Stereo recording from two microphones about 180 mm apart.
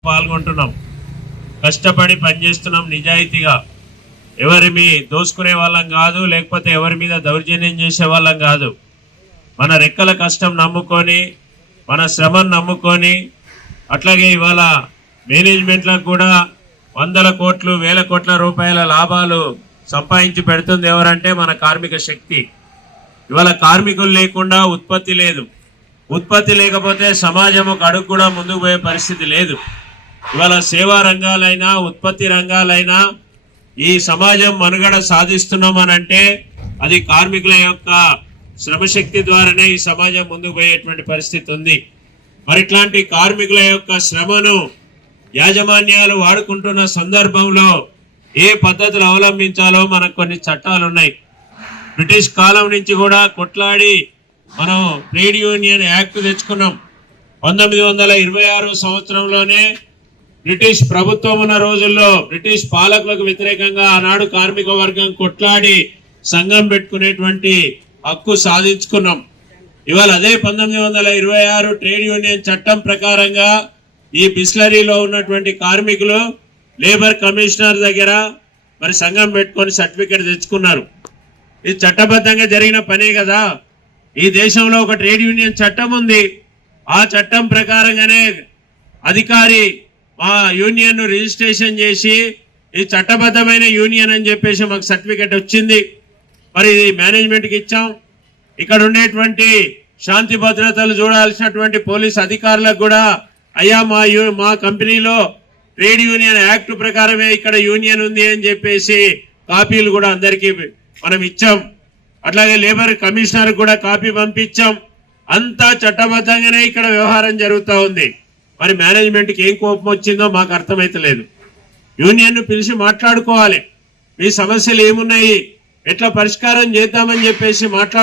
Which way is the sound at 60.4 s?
30° left (ahead or behind).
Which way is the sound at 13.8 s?
40° left (ahead or behind).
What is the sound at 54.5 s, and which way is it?
Speech, 30° left (ahead or behind).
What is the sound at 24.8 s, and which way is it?
A man's voice, 10° left (ahead or behind).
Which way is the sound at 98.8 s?
35° left (ahead or behind).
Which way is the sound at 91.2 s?
55° left (ahead or behind).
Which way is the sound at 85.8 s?
50° left (ahead or behind).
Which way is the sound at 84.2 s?
50° left (ahead or behind).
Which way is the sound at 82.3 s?
55° left (ahead or behind).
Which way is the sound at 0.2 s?
30° left (ahead or behind).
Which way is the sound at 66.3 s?
45° left (ahead or behind).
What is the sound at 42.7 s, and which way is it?
A man's voice, 40° left (ahead or behind).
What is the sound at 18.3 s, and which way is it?
Speech, 15° left (ahead or behind).